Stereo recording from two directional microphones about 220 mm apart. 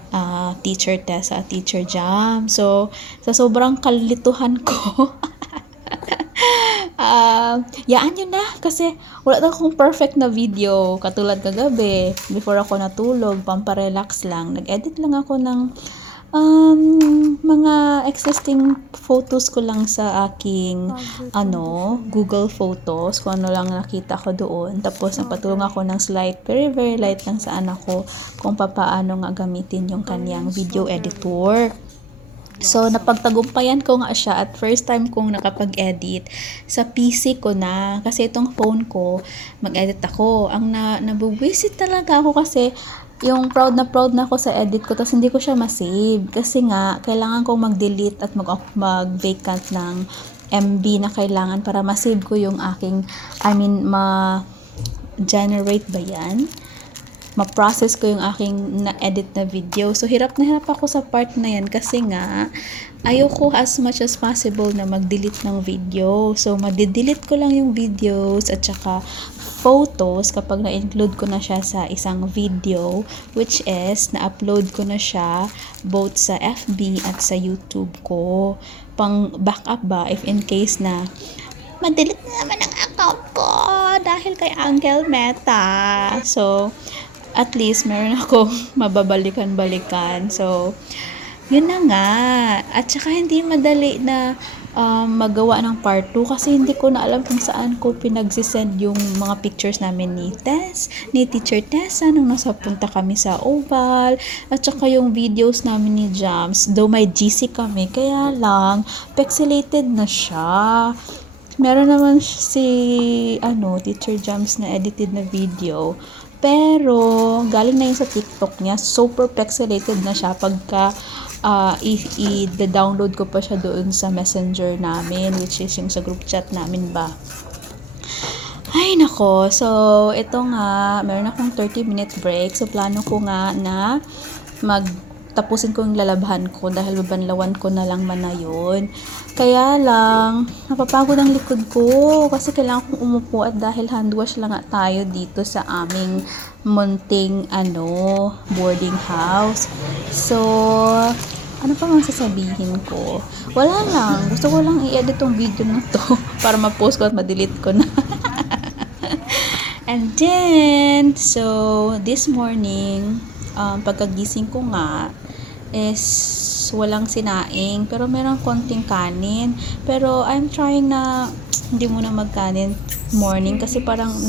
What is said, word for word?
uh, Teacher Tessa, Teacher Jam. So, sa sobrang kalituhan ko, uh, yaan yun na. Kasi wala na akong perfect na video. Katulad kagabi, before ako natulog, pamparelax lang. Nag-edit lang ako ng um, mga existing photos ko lang sa aking ano, Google Photos. Kung ano lang nakita ko doon. Tapos napatulong ako ng slight, very very light lang sa anak ko kung papaano nga gamitin yung kanyang video editor. So, napagtagumpayan ko nga siya at first time kong nakapag-edit sa P C ko na. Kasi itong phone ko, mag-edit ako. Ang na, nabuwisit talaga ako kasi yung proud na proud na ako sa edit ko, tapos hindi ko siya ma-save. Kasi nga, kailangan kong mag-delete at mag- mag-vacant ng M B na kailangan para ma-save ko yung aking, I mean, ma-generate ba yan? ma-process ko yung aking na-edit na video. So, hirap na hirap ako sa part na yan kasi nga, ayoko as much as possible na mag-delete ng video. So, madi-delete ko lang yung videos at saka photos kapag na-include ko na siya sa isang video, which is, na-upload ko na siya both sa F B at sa YouTube ko. Pang backup ba, if in case na ma-delete na naman ang account ko dahil kay Uncle Meta. So, at least meron akong mababalikan-balikan. So, yun na nga. At saka hindi madali na um, magawa ng part two kasi hindi ko na alam kung saan ko pinagsisend yung mga pictures namin ni Tess, ni Teacher Tessa nung nasa punta kami sa Oval. At saka yung videos namin ni Jams. Though may G C kami, kaya lang, pixelated na siya. Meron naman si ano, Teacher Jams na edited na video. Pero, galing na yun sa TikTok niya. Super pixelated na siya pagka uh, i-download ko pa siya doon sa messenger namin, which is yung sa group chat namin ba. Ay, nako. So, ito nga, meron akong thirty minute break. So, plano ko nga na mag tapusin ko yung lalabahan ko dahil babanlawan ko na lang man na yun. Kaya lang, napapagod ang likod ko kasi kailangan kong umupo at dahil hand wash lang nga tayo dito sa aming munting ano, boarding house. So, ano pa nga sasabihin ko? Wala lang. Gusto ko lang i-edit tong video na to para ma-post ko at ma-delete ko na. And then, so, this morning, um, pagkagising ko nga, is walang sinaing pero meron konting kanin, pero I'm trying na hindi muna magkanin morning kasi parang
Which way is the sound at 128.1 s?
25° right (ahead or behind).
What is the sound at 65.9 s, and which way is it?
A woman's voice, 30° right (ahead or behind).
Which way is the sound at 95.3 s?
20° right (ahead or behind).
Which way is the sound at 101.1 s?
30° right (ahead or behind).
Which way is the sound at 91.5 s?
30° right (ahead or behind).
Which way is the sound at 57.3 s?
20° right (ahead or behind).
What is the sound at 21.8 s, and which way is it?
Speech, 25° right (ahead or behind).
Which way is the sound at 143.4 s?
15° right (ahead or behind).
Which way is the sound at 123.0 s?
15° right (ahead or behind).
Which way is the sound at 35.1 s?
35° right (ahead or behind).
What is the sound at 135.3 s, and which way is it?
A woman's voice, 15° right (ahead or behind).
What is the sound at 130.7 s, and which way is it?
A woman's voice, 20° right (ahead or behind).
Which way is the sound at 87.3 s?
30° right (ahead or behind).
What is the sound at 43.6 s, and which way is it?
A woman's voice, 10° right (ahead or behind).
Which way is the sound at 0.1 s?
30° right (ahead or behind).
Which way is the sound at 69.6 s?
15° right (ahead or behind).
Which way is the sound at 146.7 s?
10° right (ahead or behind).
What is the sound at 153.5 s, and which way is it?
Speech, 15° right (ahead or behind).